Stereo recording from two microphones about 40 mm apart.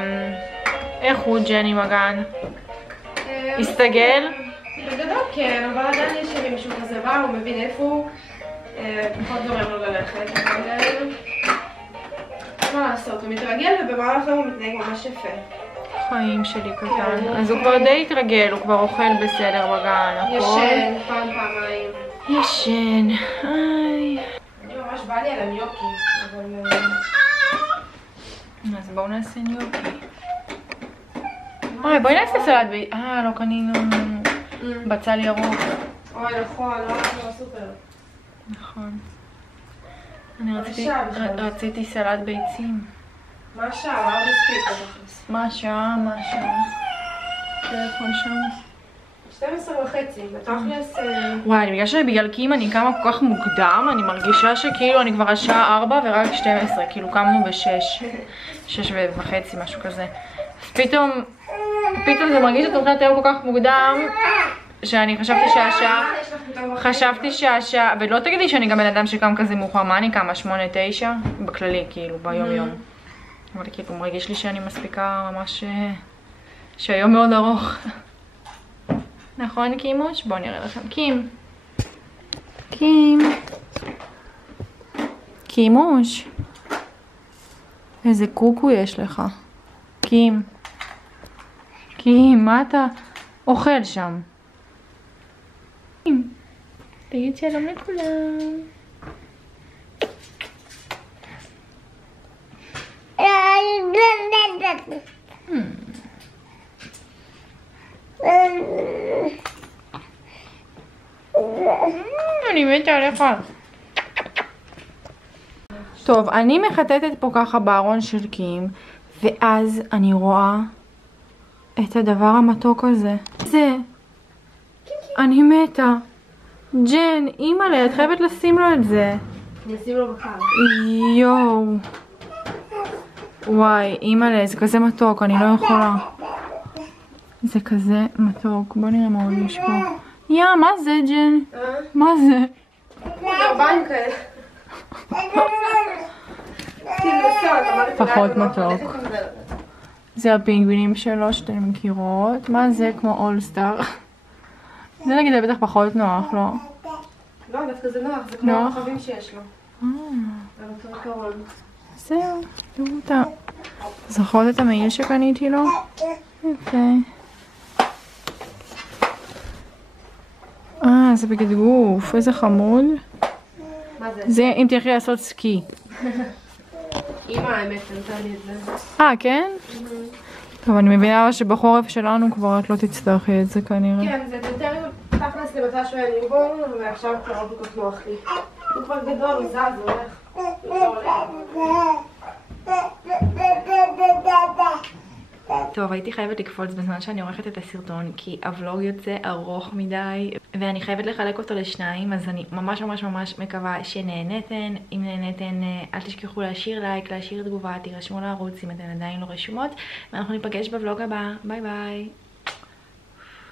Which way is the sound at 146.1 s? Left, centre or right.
Centre.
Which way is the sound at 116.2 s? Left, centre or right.
Centre.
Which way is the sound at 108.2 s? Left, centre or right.
Centre.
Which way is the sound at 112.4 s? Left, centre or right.
Centre.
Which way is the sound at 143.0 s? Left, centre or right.
Centre.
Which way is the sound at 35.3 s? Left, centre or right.
Centre.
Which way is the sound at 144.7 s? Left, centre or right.
Centre.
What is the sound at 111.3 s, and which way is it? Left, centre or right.
Baby cry, centre.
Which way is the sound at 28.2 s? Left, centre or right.
Centre.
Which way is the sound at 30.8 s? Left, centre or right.
Centre.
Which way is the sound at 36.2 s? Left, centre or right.
Centre.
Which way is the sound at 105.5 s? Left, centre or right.
Centre.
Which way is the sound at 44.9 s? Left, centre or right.
Centre.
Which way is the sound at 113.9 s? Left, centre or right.
Centre.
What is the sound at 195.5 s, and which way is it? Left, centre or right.
Speech, centre.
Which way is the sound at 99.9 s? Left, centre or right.
Centre.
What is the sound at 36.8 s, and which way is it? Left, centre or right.
Speech, centre.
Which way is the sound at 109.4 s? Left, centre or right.
Centre.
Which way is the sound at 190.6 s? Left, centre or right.
Centre.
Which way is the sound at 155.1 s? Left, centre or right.
Centre.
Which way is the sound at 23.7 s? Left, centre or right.
Centre.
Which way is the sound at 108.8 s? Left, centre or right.
Centre.